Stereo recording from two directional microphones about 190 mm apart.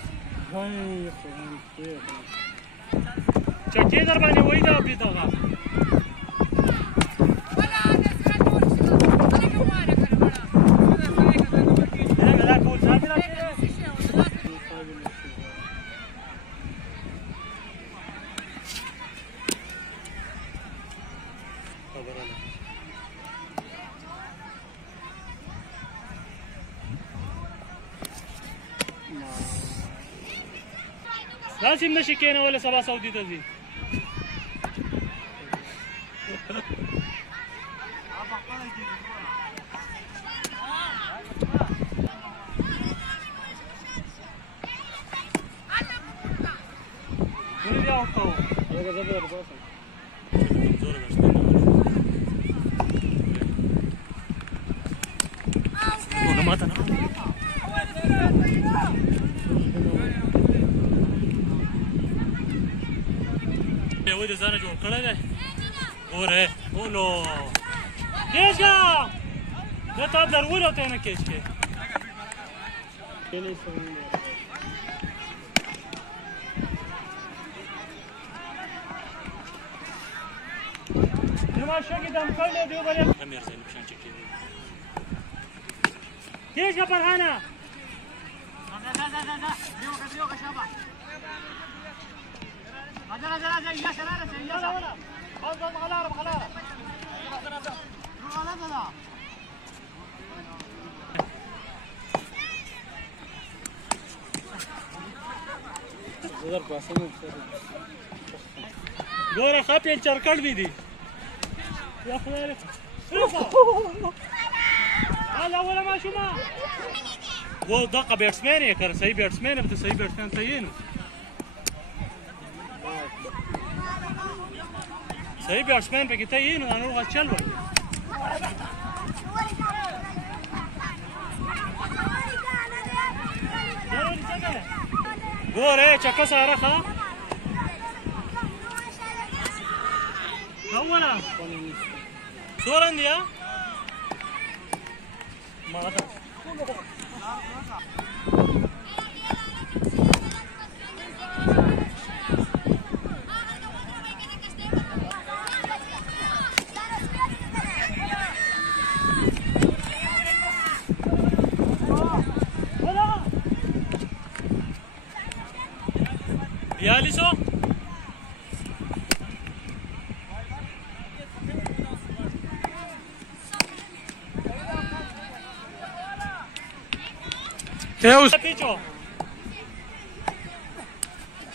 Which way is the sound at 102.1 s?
35° left (ahead or behind).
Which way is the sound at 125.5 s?
45° left (ahead or behind).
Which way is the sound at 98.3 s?
10° right (ahead or behind).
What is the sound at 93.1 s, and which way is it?
Speech, 15° right (ahead or behind).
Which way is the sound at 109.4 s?
60° left (ahead or behind).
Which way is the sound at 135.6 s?
40° left (ahead or behind).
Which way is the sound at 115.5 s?
45° left (ahead or behind).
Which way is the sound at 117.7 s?
45° left (ahead or behind).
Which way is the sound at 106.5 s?
30° right (ahead or behind).